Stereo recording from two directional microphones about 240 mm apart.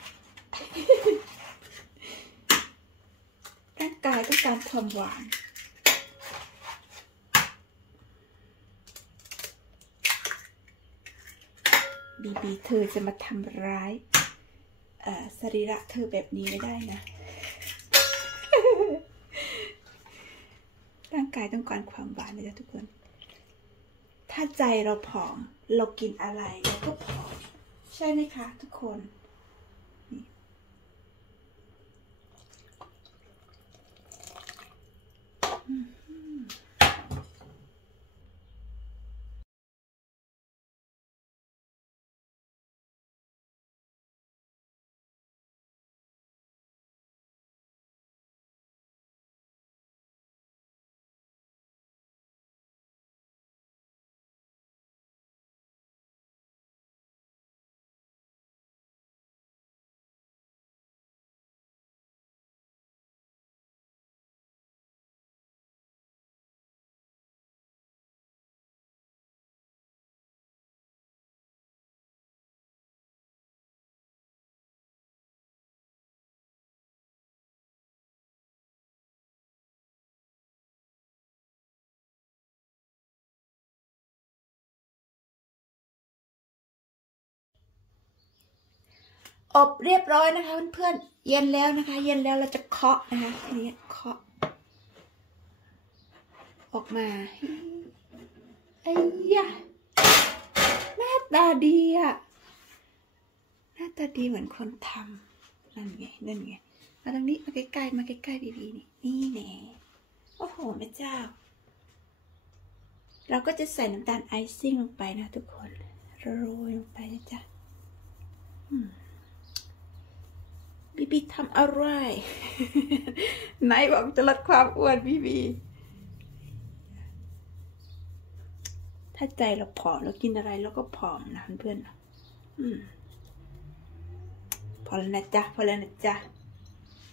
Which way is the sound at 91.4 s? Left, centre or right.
Right.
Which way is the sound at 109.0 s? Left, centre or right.
Right.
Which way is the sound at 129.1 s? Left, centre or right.
Left.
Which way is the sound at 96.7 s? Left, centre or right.
Right.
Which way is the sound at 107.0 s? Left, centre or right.
Right.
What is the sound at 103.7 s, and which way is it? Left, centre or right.
Speech, right.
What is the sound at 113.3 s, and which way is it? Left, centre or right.
A woman's voice, left.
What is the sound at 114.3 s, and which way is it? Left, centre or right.
Speech, left.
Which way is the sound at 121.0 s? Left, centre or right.
Left.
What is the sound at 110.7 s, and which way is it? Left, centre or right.
A woman's voice, left.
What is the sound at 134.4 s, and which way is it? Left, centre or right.
Speech, left.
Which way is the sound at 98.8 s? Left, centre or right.
Right.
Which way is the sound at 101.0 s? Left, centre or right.
Right.